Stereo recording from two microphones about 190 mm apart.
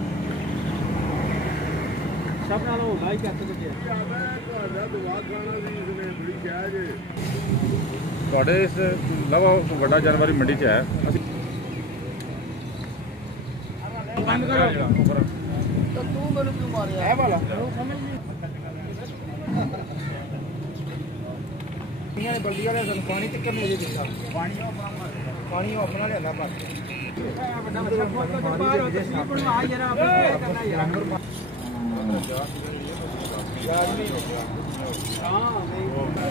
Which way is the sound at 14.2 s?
65° right (ahead or behind).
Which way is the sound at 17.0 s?
45° right (ahead or behind).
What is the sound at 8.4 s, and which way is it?
Speech, 55° left (ahead or behind).